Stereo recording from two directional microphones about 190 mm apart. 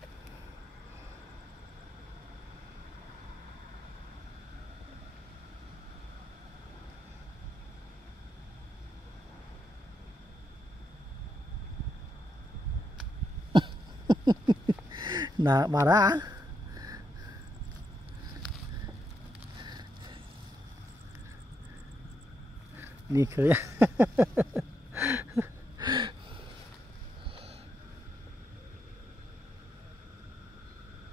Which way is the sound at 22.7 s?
15° right (ahead or behind).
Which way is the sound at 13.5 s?
25° right (ahead or behind).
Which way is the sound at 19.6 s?
20° right (ahead or behind).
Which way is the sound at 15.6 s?
20° right (ahead or behind).